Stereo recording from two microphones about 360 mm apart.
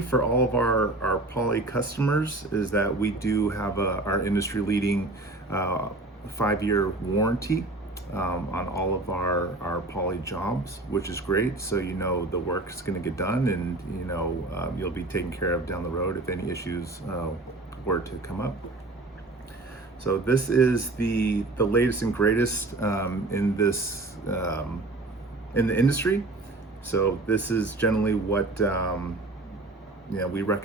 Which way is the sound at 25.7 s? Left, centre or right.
Centre.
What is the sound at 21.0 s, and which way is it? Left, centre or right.
Speech, left.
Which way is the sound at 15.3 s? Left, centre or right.
Centre.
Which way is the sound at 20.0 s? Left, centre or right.
Centre.